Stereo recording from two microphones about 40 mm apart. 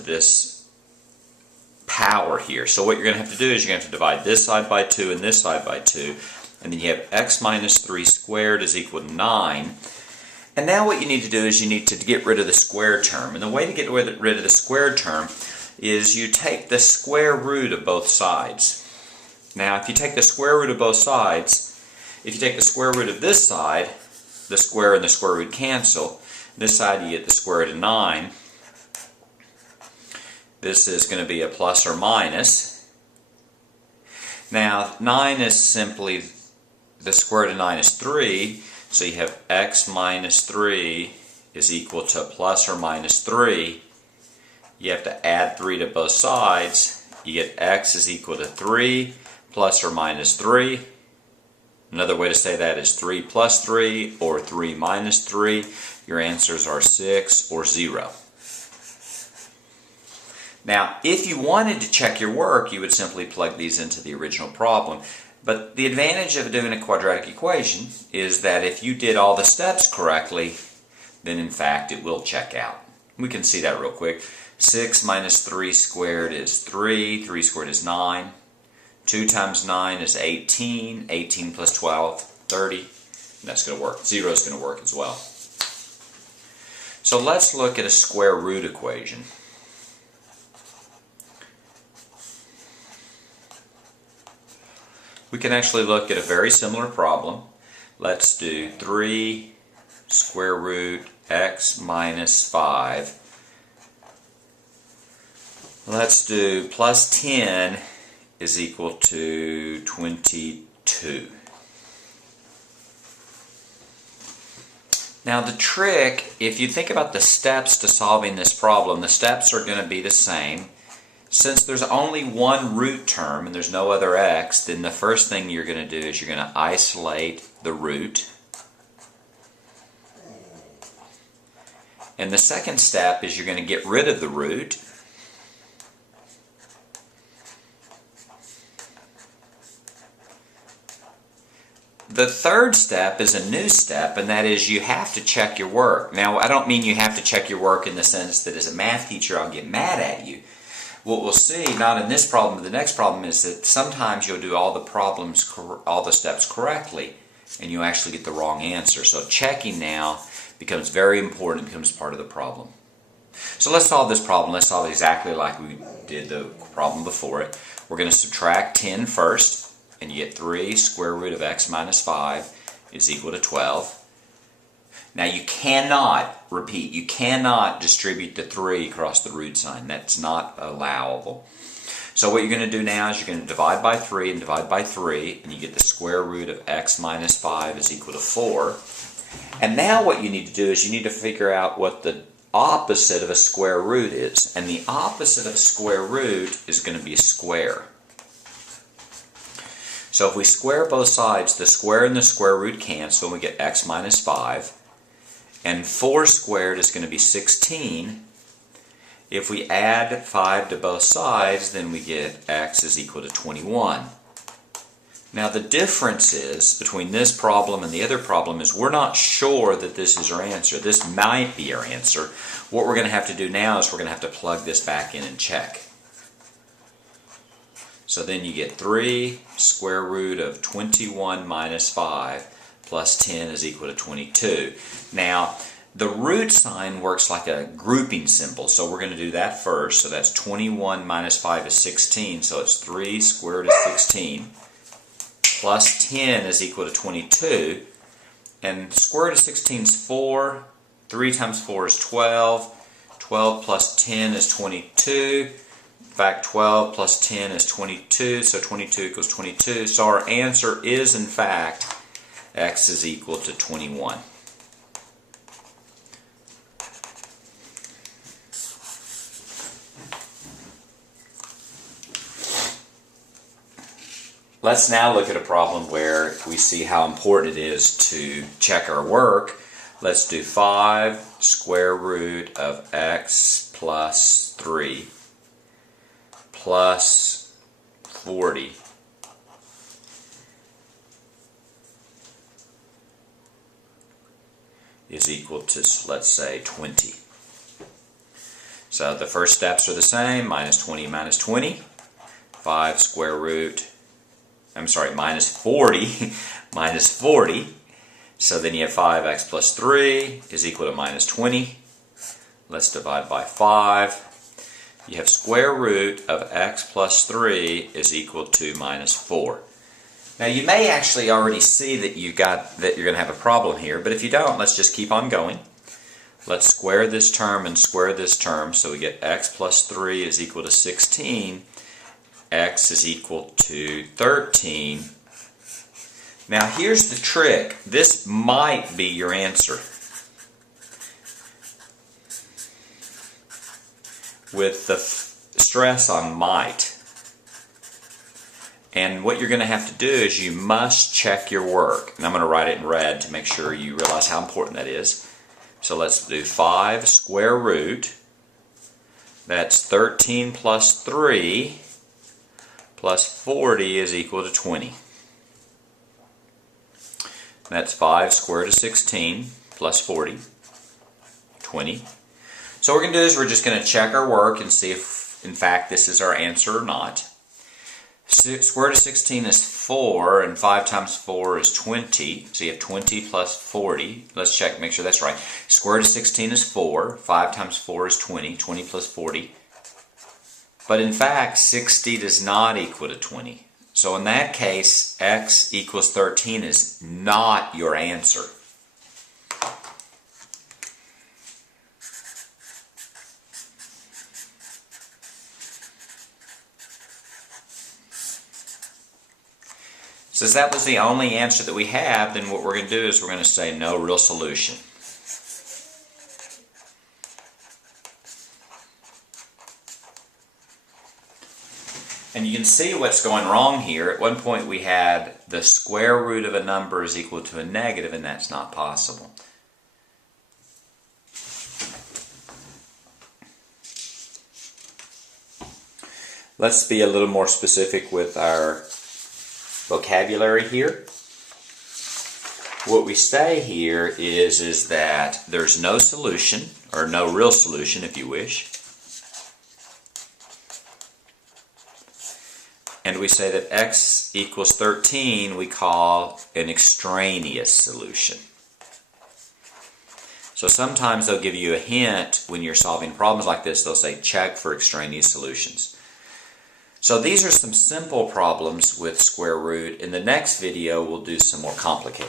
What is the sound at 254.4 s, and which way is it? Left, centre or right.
Speech, right.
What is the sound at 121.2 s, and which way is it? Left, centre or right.
Speech, right.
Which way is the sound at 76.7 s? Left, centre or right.
Right.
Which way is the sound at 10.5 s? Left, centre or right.
Right.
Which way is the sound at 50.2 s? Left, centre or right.
Right.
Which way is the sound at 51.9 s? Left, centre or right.
Right.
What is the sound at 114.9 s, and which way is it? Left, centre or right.
Speech, right.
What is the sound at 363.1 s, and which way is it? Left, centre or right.
Speech, right.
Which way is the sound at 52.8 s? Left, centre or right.
Right.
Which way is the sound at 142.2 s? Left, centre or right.
Right.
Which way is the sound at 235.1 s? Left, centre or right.
Right.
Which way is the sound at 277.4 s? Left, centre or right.
Right.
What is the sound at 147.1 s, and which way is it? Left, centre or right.
Speech, right.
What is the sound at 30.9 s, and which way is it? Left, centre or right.
Speech, centre.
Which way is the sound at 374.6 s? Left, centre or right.
Right.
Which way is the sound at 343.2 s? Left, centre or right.
Centre.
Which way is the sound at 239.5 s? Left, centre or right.
Right.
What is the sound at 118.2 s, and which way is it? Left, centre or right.
Speech, right.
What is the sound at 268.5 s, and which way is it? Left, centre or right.
Rub, centre.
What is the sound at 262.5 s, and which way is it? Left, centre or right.
Speech, right.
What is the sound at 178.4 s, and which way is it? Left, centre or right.
Speech, right.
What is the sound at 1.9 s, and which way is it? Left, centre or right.
Speech, right.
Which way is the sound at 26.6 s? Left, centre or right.
Right.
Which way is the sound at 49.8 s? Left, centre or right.
Centre.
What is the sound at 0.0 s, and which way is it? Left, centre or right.
Speech, right.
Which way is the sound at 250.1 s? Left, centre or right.
Right.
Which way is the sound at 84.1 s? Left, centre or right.
Right.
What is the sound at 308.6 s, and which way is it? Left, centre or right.
Speech, right.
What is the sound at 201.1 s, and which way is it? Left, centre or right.
Speech, right.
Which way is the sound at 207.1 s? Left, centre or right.
Right.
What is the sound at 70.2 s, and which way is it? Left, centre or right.
Speech, right.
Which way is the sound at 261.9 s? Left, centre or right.
Centre.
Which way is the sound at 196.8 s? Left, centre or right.
Right.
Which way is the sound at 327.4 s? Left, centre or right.
Right.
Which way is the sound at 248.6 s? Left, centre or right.
Right.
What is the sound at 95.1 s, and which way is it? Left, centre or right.
Speech, right.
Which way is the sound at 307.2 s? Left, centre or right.
Right.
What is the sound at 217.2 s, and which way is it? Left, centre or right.
Speech, right.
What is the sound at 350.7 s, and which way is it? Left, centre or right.
Speech, right.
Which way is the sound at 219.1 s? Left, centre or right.
Right.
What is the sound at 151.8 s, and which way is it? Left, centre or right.
Speech, right.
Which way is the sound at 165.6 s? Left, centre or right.
Right.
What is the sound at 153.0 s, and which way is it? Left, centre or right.
Speech, right.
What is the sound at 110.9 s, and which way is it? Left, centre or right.
Speech, right.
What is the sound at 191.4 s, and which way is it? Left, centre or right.
Speech, centre.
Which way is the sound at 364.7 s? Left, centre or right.
Right.